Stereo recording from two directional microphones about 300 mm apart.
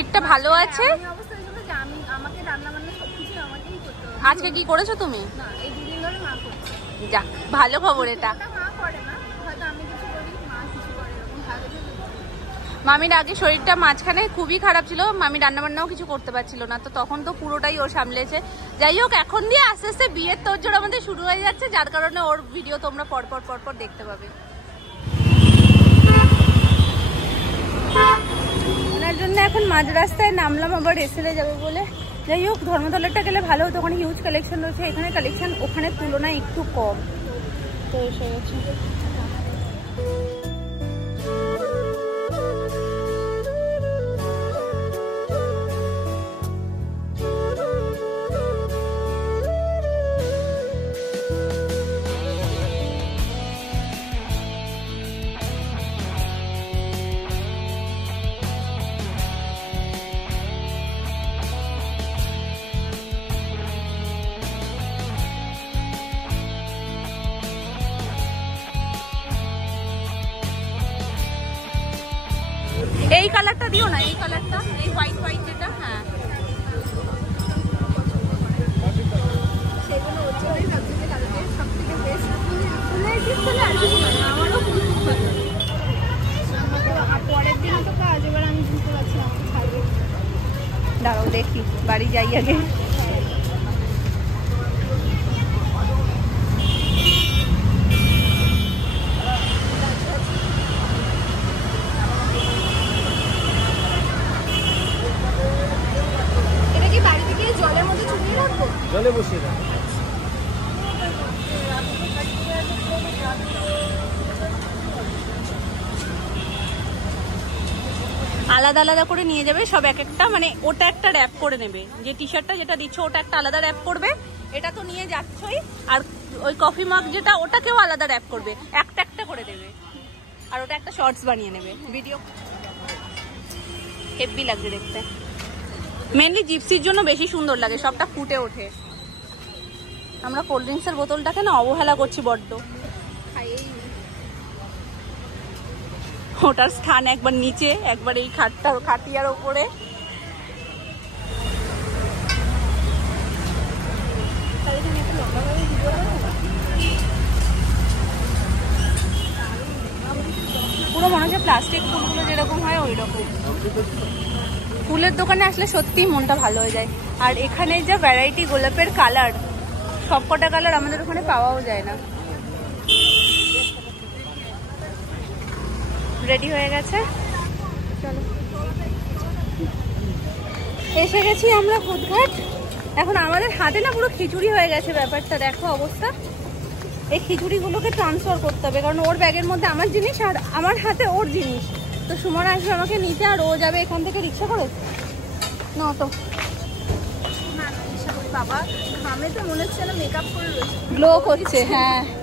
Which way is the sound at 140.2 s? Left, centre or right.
Centre.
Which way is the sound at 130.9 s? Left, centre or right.
Right.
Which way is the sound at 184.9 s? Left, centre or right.
Centre.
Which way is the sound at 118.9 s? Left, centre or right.
Right.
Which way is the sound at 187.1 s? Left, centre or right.
Centre.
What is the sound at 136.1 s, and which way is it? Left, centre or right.
Speech, right.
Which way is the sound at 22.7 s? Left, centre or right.
Centre.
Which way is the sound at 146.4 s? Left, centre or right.
Right.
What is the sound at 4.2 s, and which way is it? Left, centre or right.
A woman's voice, centre.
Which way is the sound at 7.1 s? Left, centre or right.
Centre.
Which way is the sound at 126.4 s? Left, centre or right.
Centre.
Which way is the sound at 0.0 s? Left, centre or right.
Centre.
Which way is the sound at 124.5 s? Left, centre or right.
Centre.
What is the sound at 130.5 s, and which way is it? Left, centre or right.
Speech, centre.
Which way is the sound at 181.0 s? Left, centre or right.
Centre.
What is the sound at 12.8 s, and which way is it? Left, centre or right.
A woman's voice, centre.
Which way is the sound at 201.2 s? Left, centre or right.
Centre.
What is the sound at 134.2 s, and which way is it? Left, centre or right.
Speech, centre.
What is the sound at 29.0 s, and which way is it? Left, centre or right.
Speech, centre.